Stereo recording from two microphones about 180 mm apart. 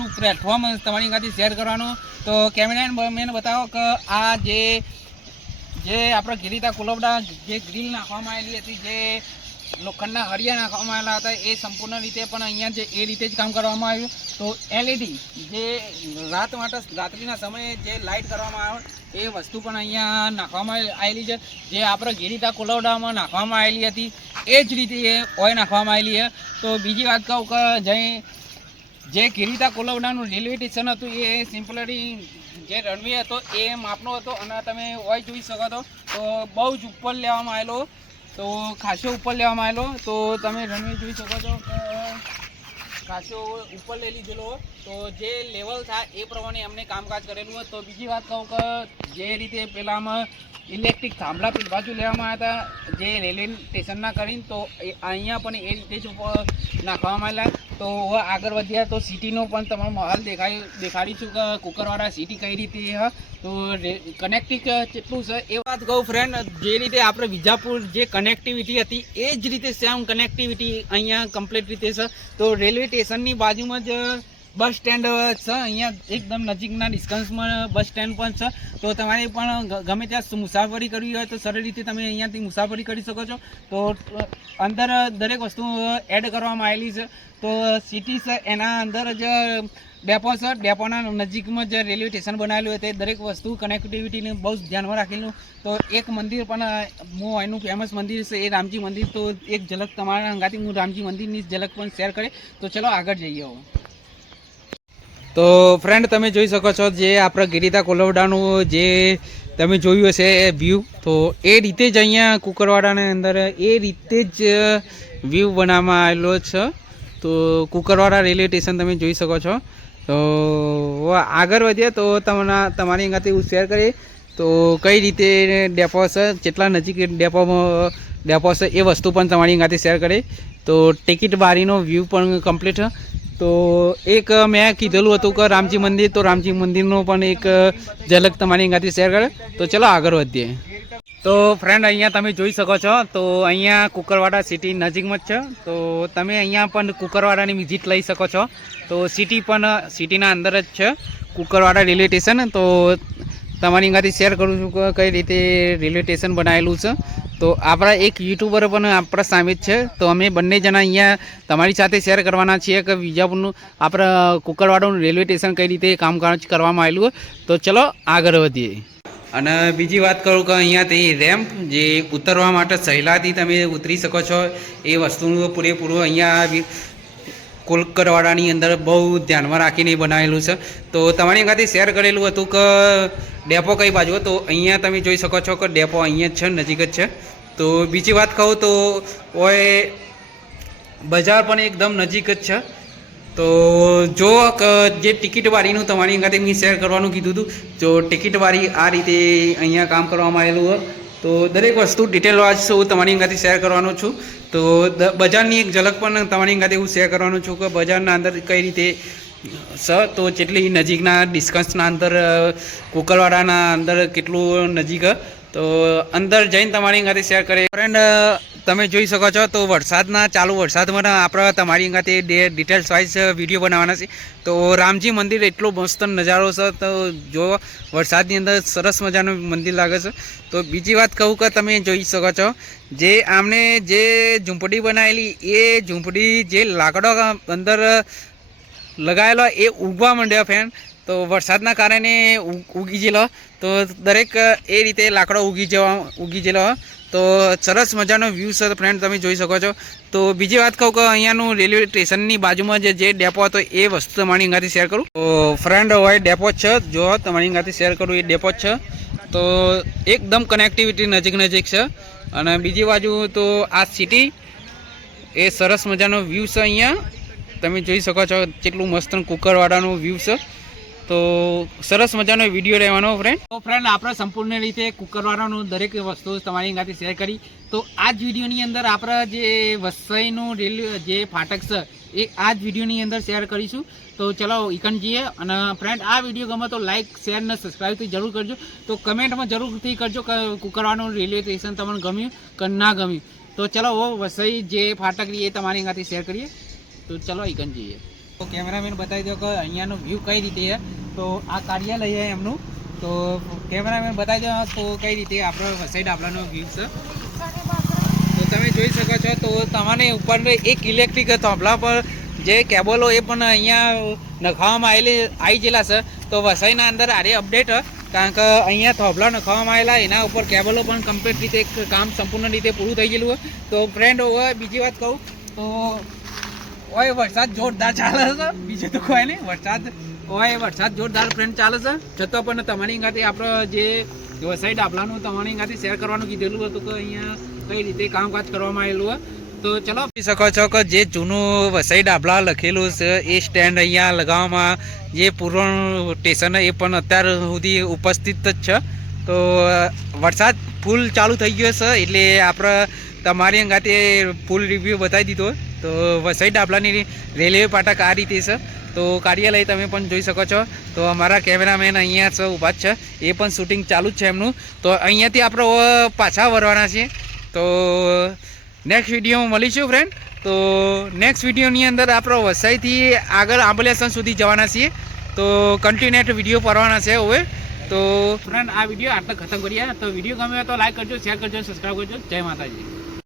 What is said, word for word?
Platform તમારી સાથે share કરવાનું. તો કેમેરામેન બતાવો કે આ જે જે આપણે ગિરિતા કુલોબડા જે ગ્રીલ નાખવામાં આવેલી હતી, જે લોખંડના હળિયા નાખવામાં આવેલા હતા, એ સંપૂર્ણ રીતે પણ અહીંયા જે એ રીતે જ કામ કરવામાં આવ્યું. તો એલઈડી જે રાત માટે રાત્રિના સમયે જે લાઇટ કરવામાં આવે એ વસ્તુ પણ અહીંયા નાખવામાં આવેલી છે, જે આપણે ગિરિતા કુલોબડામાં નાખવામાં આવેલી હતી એ જ રીતે એ ઓય નાખવામાં આવેલી છે. તો બીજી વાત કહું કે જે જે ગિરિતા કુલોબડાનું રેલવે સ્ટેશન હતું એ સિમ્પલરી જે રનવે હતો એ માપનો હતો અને તમે ઓય જોઈ શકો છો તો બહુ જ ઉપર લેવામાં આવેલો, તો ખાસો ઉપર લેવામાં આવેલો. તો તમે રનવે જોઈ શકો છો કે ખાસો ઉપર લઈ લીધેલો. તો જે લેવલ થાય એ પ્રમાણે એમને કામકાજ કરેલું હોય. તો બીજી વાત કહું કે જે રીતે પહેલાંમાં ઇલેક્ટ્રિક થાંભલા પેલી બાજુ લેવામાં આવ્યા હતા જે રેલવે સ્ટેશનના કરીને, તો અહીંયા પણ એ રીતે જ નાખવામાં આવેલા. તો આગળ વધ્યા તો સિટીનો પણ તમારો માહોલ દેખાય દેખાડીશું કે કુકરવાડા સિટી કઈ રીતે હ તો કનેક્ટિવ કેટલું છે એ વાત કહું ફ્રેન્ડ. જે રીતે આપણે વિજાપુર જે કનેક્ટિવિટી હતી એ જ રીતે સેમ કનેક્ટિવિટી અહીંયા કમ્પ્લીટ રીતે છે. તો રેલવે સ્ટેશનની બાજુમાં જ બસ સ્ટેન્ડ છે, અહીંયા એકદમ નજીકના ડિસ્ટન્સમાં બસ સ્ટેન્ડ પણ છે. તો તમારે પણ ગમે ત્યાં મુસાફરી કરવી હોય તો સરળ રીતે તમે અહીંયાથી મુસાફરી કરી શકો છો. તો અંદર દરેક વસ્તુ એડ કરવામાં આવેલી છે. તો સિટી છે એના અંદર જ ડેપો છે, ડેપોના નજીકમાં જ રેલવે સ્ટેશન બનાવેલું હોય તે દરેક વસ્તુ કનેક્ટિવિટીને બહુ જ ધ્યાનમાં રાખેલું. તો એક મંદિર પણ હું એનું ફેમસ મંદિર છે એ રામજી મંદિર. તો એક ઝલક તમારા હંગાથી હું રામજી મંદિરની ઝલક પણ શેર કરે. તો ચલો આગળ જઈએ. હવે તો ફ્રેન્ડ તમે જોઈ શકો છો જે આપણે ગિરિતા કુલોબડાનું જે તમે જોયું હશે એ વ્યૂ, તો એ રીતે જ અહીંયા કુકરવાડાની અંદર એ રીતે જ વ્યૂ બનાવવામાં આવેલો છે. તો કુકરવાડા રેલવે સ્ટેશન તમે જોઈ શકો છો. તો આગળ વધીએ તો તમને તમારી અંગાથી હું શેર કરીએ તો કઈ રીતે ડેપો છે, જેટલા નજીક ડેપોમાં ડેપો છે એ વસ્તુ પણ તમારી અંગાથી શેર કરીએ. તો ટિકિટ બારીનો વ્યૂ પણ કમ્પ્લીટ. તો એક મેં કીધેલું હતું કે રામજી મંદિર, તો રામજી મંદિરનો પણ એક ઝલક તમારી અંગાથી શેર કરે. તો ચલો આગળ વધીએ. તો ફ્રેન્ડ અહીંયા તમે જોઈ શકો છો તો અહીંયા કુકરવાડા સિટી નજીકમાં જ છે. તો તમે અહીંયા પણ કુકરવાડાની વિઝિટ લઈ શકો છો. તો સિટી પણ સિટીના અંદર જ છે કુકરવાડા રેલવે સ્ટેશન. તો તમારી અંગાથી શેર કરું છું કે કઈ રીતે રેલવે સ્ટેશન બનાવેલું છે. તો આપણા એક યુટ્યુબર પણ આપણા સામે જ છે. તો અમે બંને જણા અહીંયા તમારી સાથે શેર કરવાના છીએ કે વિજાપુરનું આપણા કુકરવાડાનું રેલવે સ્ટેશન કઈ રીતે કામકાજ કરવામાં આવેલું હોય. તો ચલો આગળ વધીએ. અને બીજી વાત કરું કે અહીંયાથી રેમ્પ જે ઉતરવા માટે સહેલાથી તમે ઉતરી શકો છો એ વસ્તુનું પૂરેપૂરું અહીંયા કુકરવાડાની અંદર બહુ ધ્યાનમાં રાખીને બનાવેલું છે. તો તમારી અંગાથી શેર કરેલું હતું કે ડેપો કઈ બાજુ, તો અહીંયા તમે જોઈ શકો છો કે ડેપો અહીંયા જ છે, નજીક જ છે. તો બીજી વાત કહું તો ઓય બજાર પણ એકદમ નજીક જ છે. તો જો જે ટિકિટવાળીનું તમારી અંગાતે મેં શેર કરવાનું કીધું હતું, જો ટિકિટવાળી આ રીતે અહીંયા કામ કરવામાં આવેલું હોય, તો દરેક વસ્તુ ડિટેલ વાઇઝ હું તમારી અંગાતે શેર કરવાનો છું. તો બજારની એક ઝલક પણ તમારી અંગાતે હું શેર કરવાનું છું કે બજારના અંદર કઈ રીતે સર તો જેટલી નજીકના ડિસ્કન્સના અંદર કુકરવાડાના અંદર કેટલું નજીક, તો અંદર જઈને તમારી અંગાતે શેર કરે. ફ્રેન્ડ તમે જોઈ શકો છો તો વરસાદના ચાલુ વરસાદમાં આપણે તમારી અંગાતે ડિટેલ્સ વાઇઝ વિડીયો બનાવવાના છે. તો રામજી મંદિર એટલો મસ્ત નજારો છે, તો જો વરસાદની અંદર સરસ મજાનું મંદિર લાગે છે. તો બીજી વાત કહું કે તમે જોઈ શકો છો જે આમને જે ઝૂંપડી બનાવેલી એ ઝૂંપડી જે લાકડો અંદર લગાવેલો એ ઉગવા માંડ્યા ફ્રેન્ડ. તો વરસાદના કારણે ઉગી ગયેલો, તો દરેક એ રીતે લાકડો ઉગી જવા ઉગી ગયેલો. તો સરસ મજાનો વ્યૂ છે ફ્રેન્ડ, તમે જોઈ શકો છો. તો બીજી વાત કહું કે અહીંયાનું રેલવે સ્ટેશનની બાજુમાં જે જે ડેપો હતો એ વસ્તુ તમારી અંગાથી શેર કરું. તો ફ્રેન્ડ હવે ડેપો જ છે, જો તમારી અંગાથી શેર કરું એ ડેપો જ છે. તો એકદમ કનેક્ટિવિટી નજીક નજીક છે. અને બીજી બાજુ તો આ સિટી એ સરસ મજાનો વ્યૂ છે. અહીંયા તમે જોઈ શકો છો કેટલું મસ્ત કુકરવાડાનું વ્યૂ છે. તો સરસ મજાનો વિડીયો રહેવાનો ફ્રેન્ડ. તો ફ્રેન્ડ આપણે સંપૂર્ણ રીતે કુકરવાડાનું દરેક વસ્તુ તમારી અંગાથી શેર કરી. તો આ જ વિડીયોની અંદર આપણે જે વસઈનું રેલવે જે ફાટક છે એ આ જ વિડીયોની અંદર શેર કરીશું. તો ચલો ઈકન જઈએ. અને ફ્રેન્ડ આ વિડીયો ગમે તો લાઇક શેર અને સબસ્ક્રાઈબથી જરૂર કરજો. તો કમેન્ટમાં જરૂરથી કરજો કે કુકરવાડાનું રેલવે સ્ટેશન તમને ગમ્યું કે ના ગમ્યું. તો ચલો વસઈ જે ફાટક એ તમારી અંગાથી શેર કરીએ. તો ચલો ઈકન જઈએ. તો કેમેરામેન બતાવી દો કે અહીંયાનો વ્યૂ કઈ રીતે છે. તો આ કાર્યાલય છે એમનું. તો કેમેરામેન બતાવી દો તો કઈ રીતે આપણો વસઈ ડાબલાનો વ્યૂ છે. તો તમે જોઈ શકો છો. તો તમારે ઉપર એક ઇલેક્ટ્રિક થોભલા પર જે કેબલો એ પણ અહીંયા નખાવવામાં આવેલી આવી ગયેલા છે. તો વસઈના અંદર આરે અપડેટ, કારણ કે અહીંયા થોભલા નખાવવામાં આવેલા એના ઉપર કેબલો પણ કમ્પ્લીટ રીતે કામ સંપૂર્ણ રીતે પૂરું થઈ ગયેલું હોય. તો ફ્રેન્ડ હવે બીજી વાત કહું તો ઓય વરસાદ જોરદાર ચાલે છે, બીજું તો કોઈ નહીં. વરસાદ ઓય વરસાદ જોરદાર ફ્રેન્ડ ચાલે છે, છતાં પણ તમારી અંગાથી આપણે જે વસઈ ડાબલાનું તમારી અંગાથી શેર કરવાનું કીધેલું હતું કે અહીંયા કઈ રીતે કામકાજ કરવામાં આવેલું હોય. તો ચલો જોઈ શકો છો કે જે જૂનું વસઈ ડાબલા લખેલું છે એ સ્ટેન્ડ અહીંયા લગાવવામાં જે પૂર્ણ સ્ટેશન એ પણ અત્યાર સુધી ઉપસ્થિત જ છે. તો વરસાદ ફૂલ ચાલુ થઈ ગયો છે એટલે આપણે તમારી અંગાતે ફૂલ રિવ્યૂ બતાવી દીધો. તો વસઈ ડાબલાની રેલવે ફાટક આ રીતે છે. તો કાર્યાલય તમે પણ જોઈ શકો છો. તો અમારા કેમેરામેન અહીંયા છે ઊભા જ છે, એ પણ શૂટિંગ ચાલુ જ છે એમનું. તો અહીંયાથી આપણે પાછા વળવાના છીએ. તો નેક્સ્ટ વિડીયોમાં મળીશું ફ્રેન્ડ. તો નેક્સ્ટ વિડીયોની અંદર આપણે વસઈથી આગળ આંબલિયાસણ સુધી જવાના છીએ. તો કન્ટિન્યુઅસ વિડીયો પડવાના છે હવે. તો ફ્રેન્ડ આ વિડીયો આટલા ખતમ કરીએ. તો વિડીયો ગમે તો લાઈક કરજો, શેર કરજો, સબસ્ક્રાઈબ કરજો. જય માતાજી.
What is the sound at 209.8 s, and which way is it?
Mantra, 15° right (ahead or behind).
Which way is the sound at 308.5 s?
90° left.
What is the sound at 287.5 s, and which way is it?
Speech, 5° left (ahead or behind).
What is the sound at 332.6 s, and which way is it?
Speech, 5° left (ahead or behind).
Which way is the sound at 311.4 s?
35° left (ahead or behind).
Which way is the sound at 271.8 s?
5° left (ahead or behind).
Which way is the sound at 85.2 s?
5° left (ahead or behind).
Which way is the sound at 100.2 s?
55° left (ahead or behind).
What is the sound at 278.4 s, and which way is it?
Music, 5° left (ahead or behind).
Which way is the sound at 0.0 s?
5° left (ahead or behind).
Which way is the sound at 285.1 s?
5° left (ahead or behind).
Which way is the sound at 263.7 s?
5° right (ahead or behind).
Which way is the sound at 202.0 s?
5° right (ahead or behind).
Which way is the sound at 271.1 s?
5° left (ahead or behind).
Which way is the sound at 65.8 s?
Centre (ahead or behind).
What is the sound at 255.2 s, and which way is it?
Speech, 20° left (ahead or behind).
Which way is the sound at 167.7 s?
5° right (ahead or behind).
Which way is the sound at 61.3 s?
30° left (ahead or behind).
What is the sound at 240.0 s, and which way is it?
Speech, 5° right (ahead or behind).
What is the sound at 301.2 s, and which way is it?
Speech, 5° left (ahead or behind).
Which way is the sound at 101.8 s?
Centre (ahead or behind).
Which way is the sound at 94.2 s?
10° left (ahead or behind).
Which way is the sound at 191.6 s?
10° right (ahead or behind).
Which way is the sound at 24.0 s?
5° left (ahead or behind).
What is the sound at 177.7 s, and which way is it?
A man's voice, 5° right (ahead or behind).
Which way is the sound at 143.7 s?
10° right (ahead or behind).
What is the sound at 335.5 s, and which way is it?
Speech, centre (ahead or behind).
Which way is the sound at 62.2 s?
70° left (ahead or behind).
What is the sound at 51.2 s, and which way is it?
Speech, 5° left (ahead or behind).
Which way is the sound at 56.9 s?
10° left (ahead or behind).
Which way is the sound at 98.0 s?
55° left (ahead or behind).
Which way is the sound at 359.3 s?
15° right (ahead or behind).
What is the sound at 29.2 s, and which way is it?
Speech, 10° left (ahead or behind).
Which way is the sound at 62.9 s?
15° left (ahead or behind).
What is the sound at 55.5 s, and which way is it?
Speech, 40° left (ahead or behind).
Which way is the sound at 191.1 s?
15° right (ahead or behind).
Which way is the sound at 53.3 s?
10° left (ahead or behind).